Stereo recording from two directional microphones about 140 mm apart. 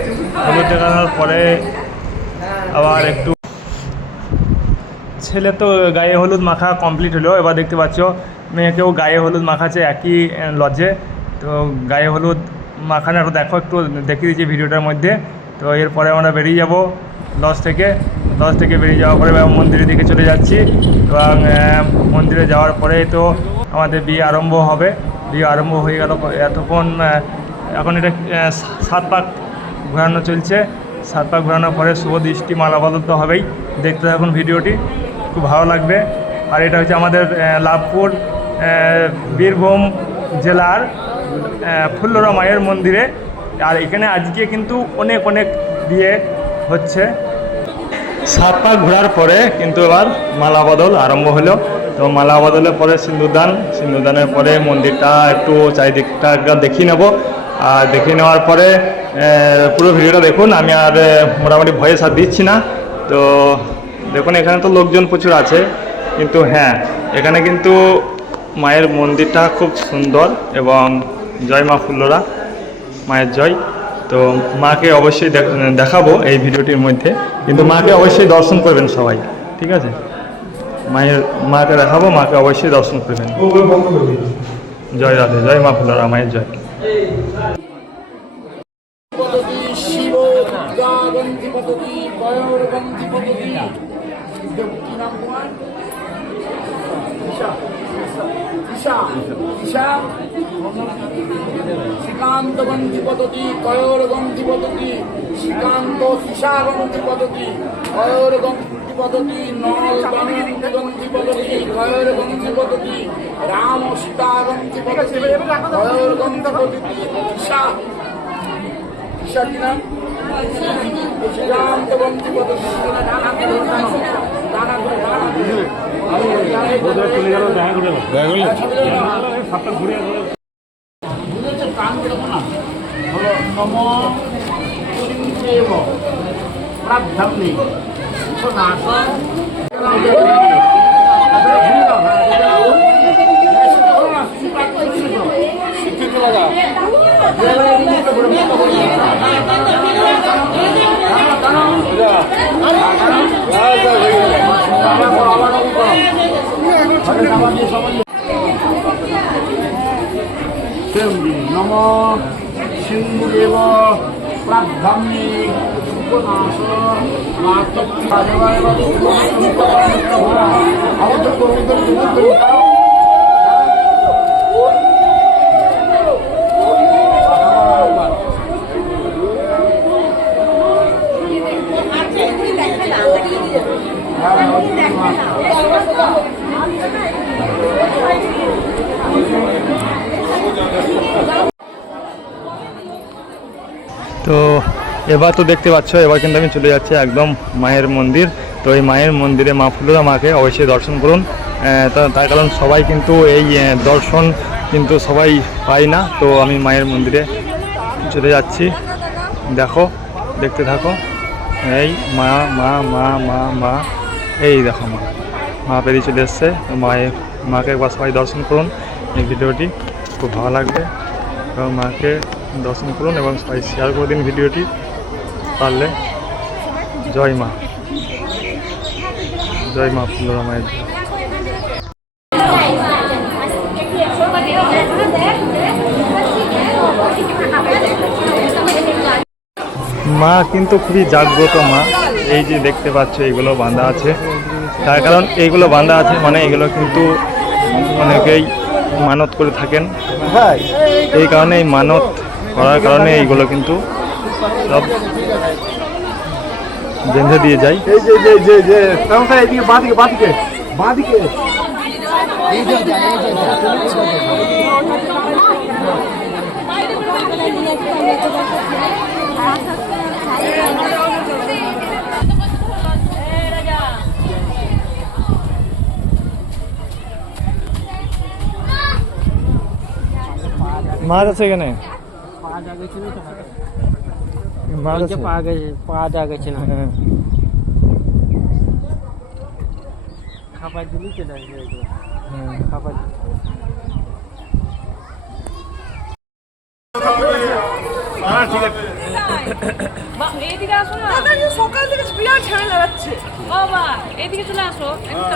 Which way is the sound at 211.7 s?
20° left (ahead or behind).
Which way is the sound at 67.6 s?
Centre (ahead or behind).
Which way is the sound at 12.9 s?
15° left (ahead or behind).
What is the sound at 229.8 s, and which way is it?
Speech, 10° left (ahead or behind).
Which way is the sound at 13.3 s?
25° left (ahead or behind).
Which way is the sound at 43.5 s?
20° left (ahead or behind).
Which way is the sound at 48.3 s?
45° left (ahead or behind).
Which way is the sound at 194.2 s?
35° left (ahead or behind).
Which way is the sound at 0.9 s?
15° left (ahead or behind).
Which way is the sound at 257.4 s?
15° left (ahead or behind).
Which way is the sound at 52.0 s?
20° left (ahead or behind).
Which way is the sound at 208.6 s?
15° left (ahead or behind).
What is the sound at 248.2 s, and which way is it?
A man's voice, 10° left (ahead or behind).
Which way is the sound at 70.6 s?
5° left (ahead or behind).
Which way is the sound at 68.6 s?
10° left (ahead or behind).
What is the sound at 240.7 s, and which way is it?
Speech, 20° left (ahead or behind).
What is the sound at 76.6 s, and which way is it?
A man's voice, 25° left (ahead or behind).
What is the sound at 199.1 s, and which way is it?
Speech, 15° left (ahead or behind).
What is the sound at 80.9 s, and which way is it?
A man's voice, 30° left (ahead or behind).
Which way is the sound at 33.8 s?
30° left (ahead or behind).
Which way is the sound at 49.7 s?
30° left (ahead or behind).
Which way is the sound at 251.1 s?
10° left (ahead or behind).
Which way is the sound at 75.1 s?
Centre (ahead or behind).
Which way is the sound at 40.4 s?
20° left (ahead or behind).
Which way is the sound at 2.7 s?
20° left (ahead or behind).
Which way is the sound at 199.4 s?
30° left (ahead or behind).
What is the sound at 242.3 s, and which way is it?
A man's voice, 5° left (ahead or behind).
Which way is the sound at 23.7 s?
20° left (ahead or behind).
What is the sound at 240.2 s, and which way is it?
Speech, 30° left (ahead or behind).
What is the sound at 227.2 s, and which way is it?
Speech, 5° left (ahead or behind).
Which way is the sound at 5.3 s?
30° left (ahead or behind).